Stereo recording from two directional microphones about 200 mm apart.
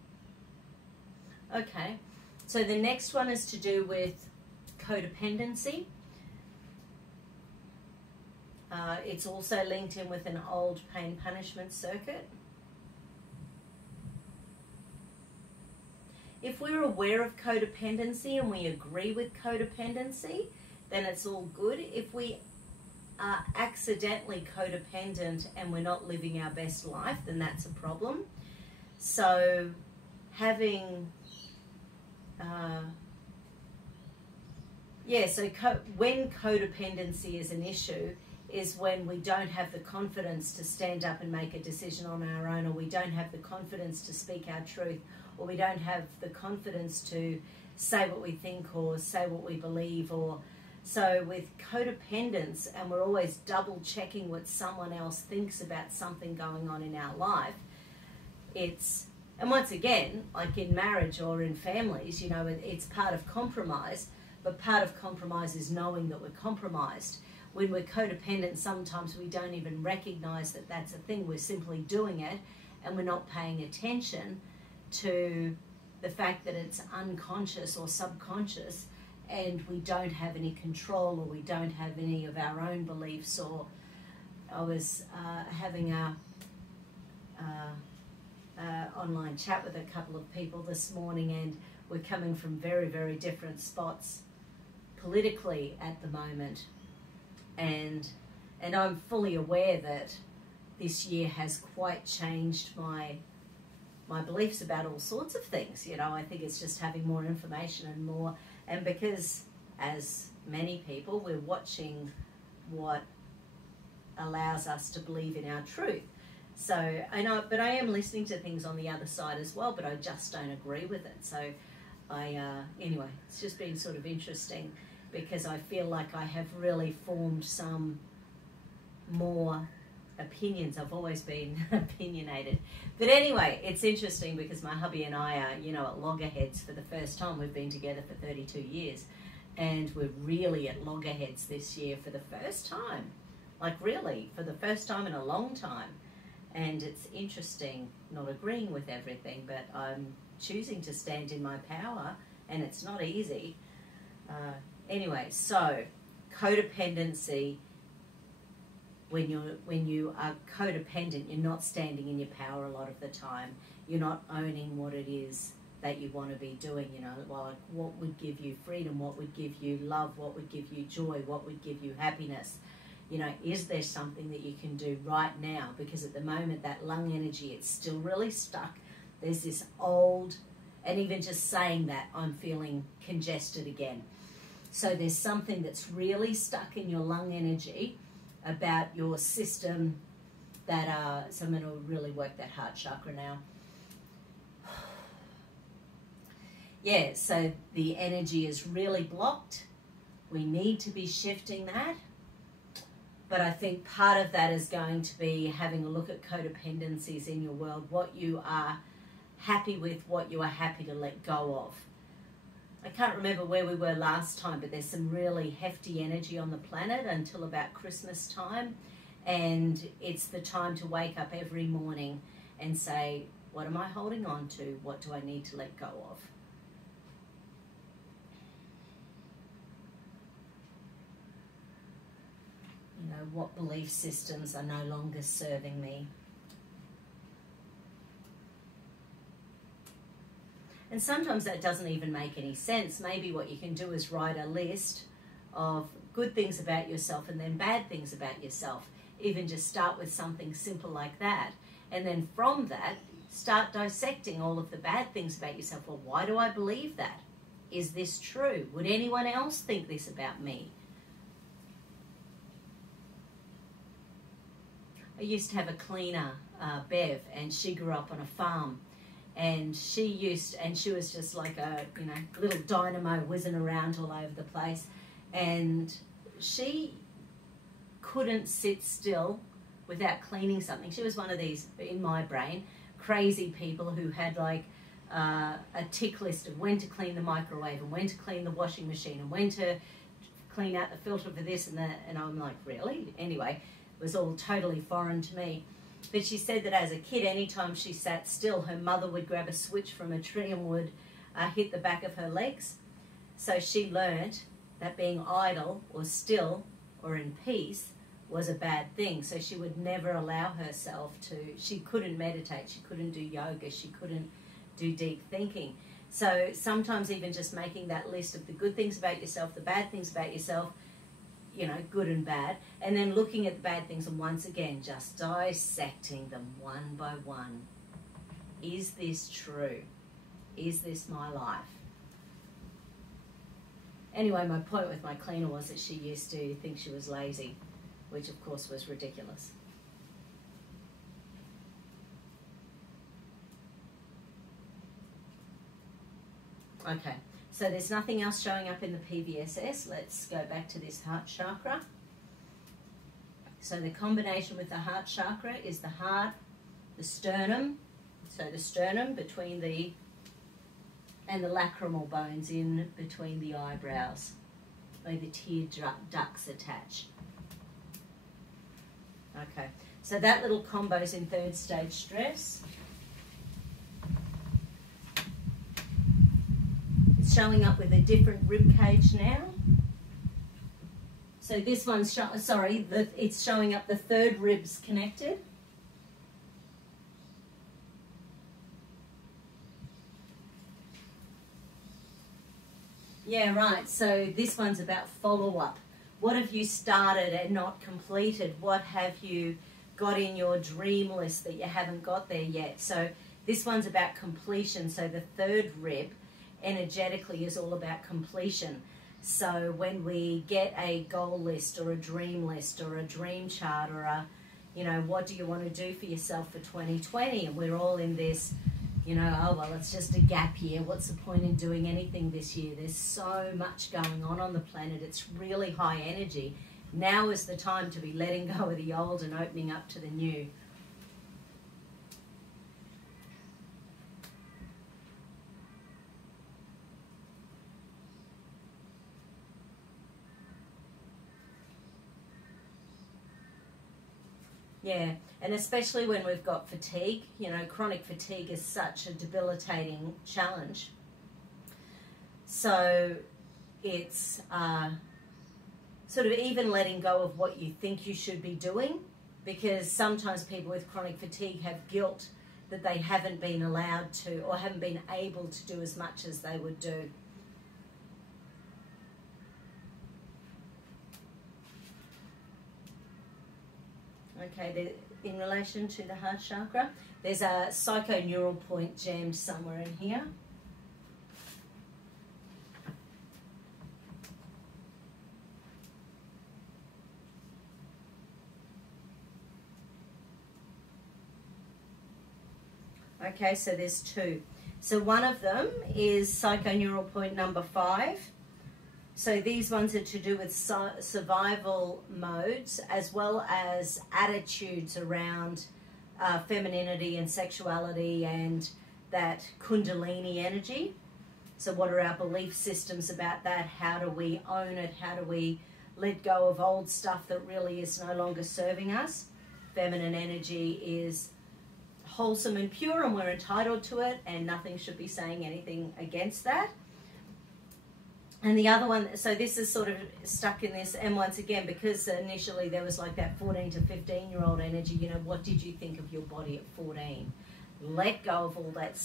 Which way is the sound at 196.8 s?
15° right (ahead or behind).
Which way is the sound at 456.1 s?
10° right (ahead or behind).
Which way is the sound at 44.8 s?
Centre (ahead or behind).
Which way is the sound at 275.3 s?
15° right (ahead or behind).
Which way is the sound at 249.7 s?
5° right (ahead or behind).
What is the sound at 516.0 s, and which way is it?
A woman's voice, 10° right (ahead or behind).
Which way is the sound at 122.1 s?
5° right (ahead or behind).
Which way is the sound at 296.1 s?
10° right (ahead or behind).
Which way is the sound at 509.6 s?
10° right (ahead or behind).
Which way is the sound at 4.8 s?
5° right (ahead or behind).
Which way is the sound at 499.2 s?
5° right (ahead or behind).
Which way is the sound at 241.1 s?
5° right (ahead or behind).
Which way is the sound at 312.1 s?
5° right (ahead or behind).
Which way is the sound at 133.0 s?
10° right (ahead or behind).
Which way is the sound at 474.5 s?
10° right (ahead or behind).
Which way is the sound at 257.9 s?
5° right (ahead or behind).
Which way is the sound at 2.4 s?
10° right (ahead or behind).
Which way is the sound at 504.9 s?
10° right (ahead or behind).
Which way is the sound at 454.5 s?
10° right (ahead or behind).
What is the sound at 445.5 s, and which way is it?
A woman's voice, 10° right (ahead or behind).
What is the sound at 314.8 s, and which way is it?
A woman's voice, 5° right (ahead or behind).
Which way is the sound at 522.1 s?
5° right (ahead or behind).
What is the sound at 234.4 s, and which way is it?
Speech, 15° right (ahead or behind).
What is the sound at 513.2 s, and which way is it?
A woman's voice, 10° right (ahead or behind).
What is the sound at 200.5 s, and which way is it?
A woman's voice, 15° right (ahead or behind).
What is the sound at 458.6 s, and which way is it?
A woman's voice, 10° right (ahead or behind).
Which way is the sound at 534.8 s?
5° right (ahead or behind).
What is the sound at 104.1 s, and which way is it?
Speech, 10° right (ahead or behind).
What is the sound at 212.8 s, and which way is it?
Speech, 10° right (ahead or behind).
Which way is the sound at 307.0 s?
10° right (ahead or behind).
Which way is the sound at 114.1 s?
10° right (ahead or behind).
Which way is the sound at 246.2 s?
10° right (ahead or behind).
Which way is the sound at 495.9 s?
10° right (ahead or behind).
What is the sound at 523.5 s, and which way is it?
A woman's voice, 10° right (ahead or behind).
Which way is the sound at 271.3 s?
5° right (ahead or behind).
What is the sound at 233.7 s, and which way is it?
Speech, 15° right (ahead or behind).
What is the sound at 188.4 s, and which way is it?
A woman's voice, 15° right (ahead or behind).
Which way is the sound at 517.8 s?
10° right (ahead or behind).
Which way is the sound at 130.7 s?
10° right (ahead or behind).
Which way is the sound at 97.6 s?
5° right (ahead or behind).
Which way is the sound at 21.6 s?
10° right (ahead or behind).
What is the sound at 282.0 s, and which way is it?
A woman's voice, 5° right (ahead or behind).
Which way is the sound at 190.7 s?
15° right (ahead or behind).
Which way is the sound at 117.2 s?
10° right (ahead or behind).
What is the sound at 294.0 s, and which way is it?
A woman's voice, 10° right (ahead or behind).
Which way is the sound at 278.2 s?
5° right (ahead or behind).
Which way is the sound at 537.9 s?
5° right (ahead or behind).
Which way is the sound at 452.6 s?
10° right (ahead or behind).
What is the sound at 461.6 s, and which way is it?
A woman's voice, 10° right (ahead or behind).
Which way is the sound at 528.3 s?
5° right (ahead or behind).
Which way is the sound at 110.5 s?
10° right (ahead or behind).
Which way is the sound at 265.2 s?
10° right (ahead or behind).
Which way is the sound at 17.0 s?
10° right (ahead or behind).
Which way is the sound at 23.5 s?
10° right (ahead or behind).